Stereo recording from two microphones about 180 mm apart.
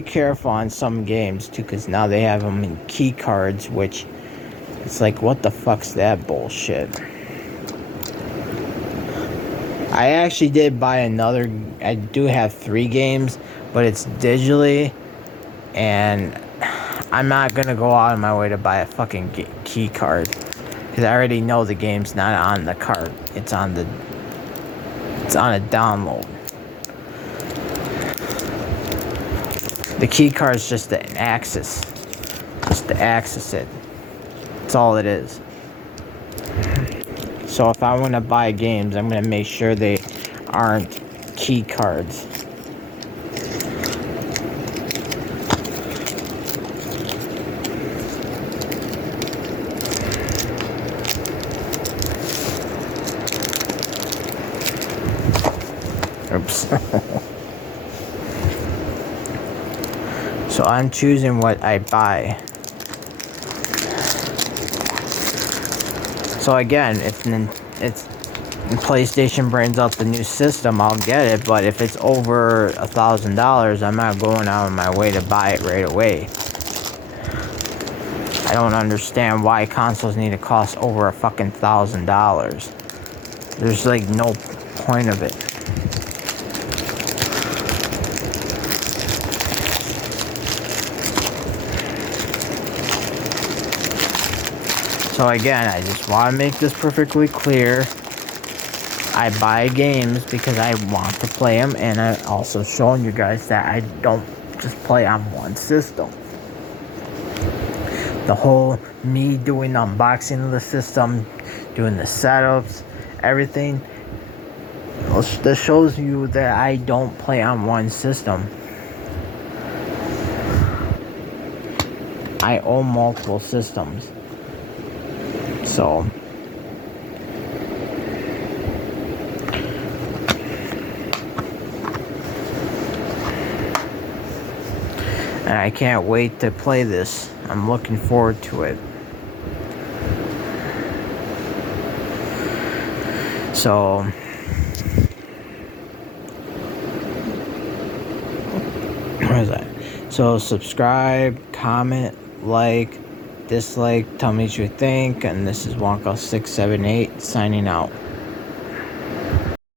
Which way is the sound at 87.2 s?
5° right (ahead or behind).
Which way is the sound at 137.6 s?
30° left (ahead or behind).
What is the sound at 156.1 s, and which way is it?
Speech, centre (ahead or behind).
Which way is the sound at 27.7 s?
90° right.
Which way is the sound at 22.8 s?
35° left (ahead or behind).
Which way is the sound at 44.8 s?
50° right (ahead or behind).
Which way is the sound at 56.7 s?
10° left (ahead or behind).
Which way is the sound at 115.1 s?
50° left (ahead or behind).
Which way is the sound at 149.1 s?
Centre (ahead or behind).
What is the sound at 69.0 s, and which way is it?
Speech, 40° left (ahead or behind).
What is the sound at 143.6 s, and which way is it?
Speech, 40° left (ahead or behind).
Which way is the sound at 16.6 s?
Centre (ahead or behind).